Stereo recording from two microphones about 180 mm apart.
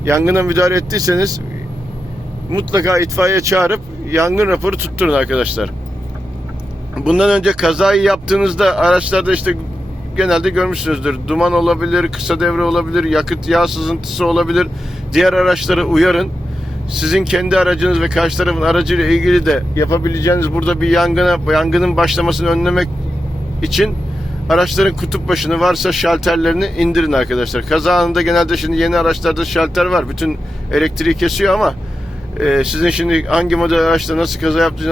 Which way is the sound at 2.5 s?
20° right (ahead or behind).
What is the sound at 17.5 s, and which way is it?
Speech, 5° right (ahead or behind).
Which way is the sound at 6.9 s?
5° right (ahead or behind).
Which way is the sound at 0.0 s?
15° right (ahead or behind).